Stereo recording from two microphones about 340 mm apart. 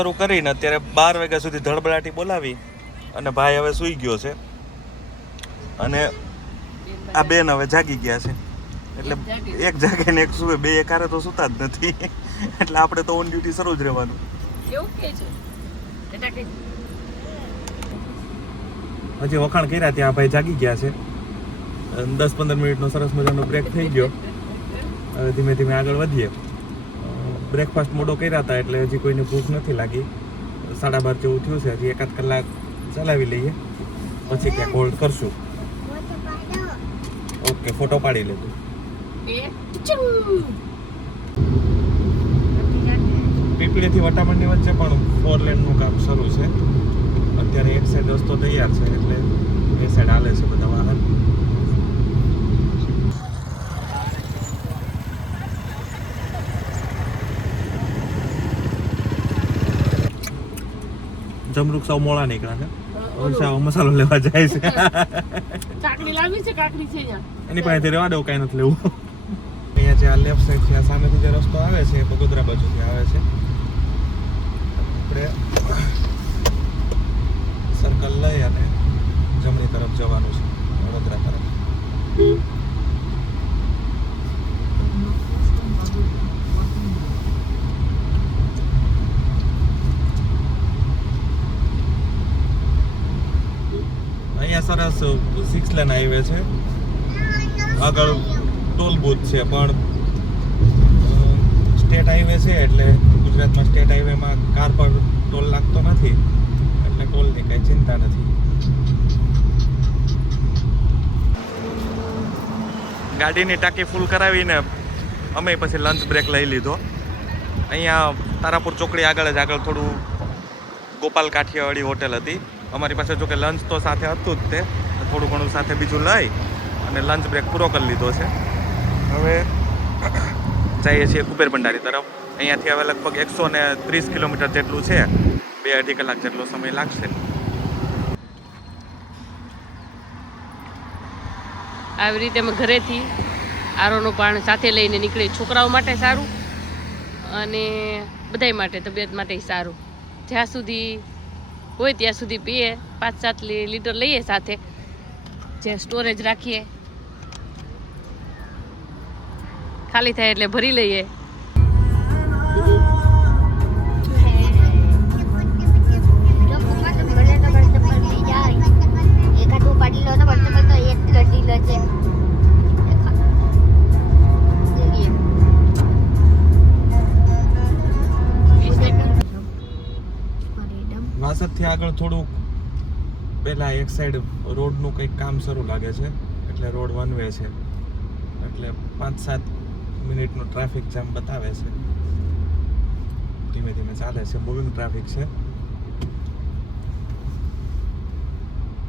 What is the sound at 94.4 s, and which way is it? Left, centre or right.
Vehicle, centre.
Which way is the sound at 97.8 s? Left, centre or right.
Centre.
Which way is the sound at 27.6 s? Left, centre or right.
Centre.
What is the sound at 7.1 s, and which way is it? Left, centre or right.
Speech, centre.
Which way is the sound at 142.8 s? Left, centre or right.
Left.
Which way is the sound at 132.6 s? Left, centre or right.
Centre.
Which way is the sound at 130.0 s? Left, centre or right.
Centre.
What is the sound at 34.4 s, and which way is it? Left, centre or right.
Speech, centre.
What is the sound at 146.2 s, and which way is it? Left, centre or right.
Vehicle, left.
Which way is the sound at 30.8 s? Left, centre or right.
Centre.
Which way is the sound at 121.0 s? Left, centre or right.
Centre.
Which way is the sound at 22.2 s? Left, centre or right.
Centre.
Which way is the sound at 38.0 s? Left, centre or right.
Centre.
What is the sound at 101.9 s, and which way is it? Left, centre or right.
Speech, centre.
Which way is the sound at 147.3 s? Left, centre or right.
Centre.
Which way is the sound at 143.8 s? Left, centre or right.
Centre.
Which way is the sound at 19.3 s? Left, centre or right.
Centre.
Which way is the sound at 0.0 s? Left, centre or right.
Centre.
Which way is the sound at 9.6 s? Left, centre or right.
Centre.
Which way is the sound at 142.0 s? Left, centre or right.
Centre.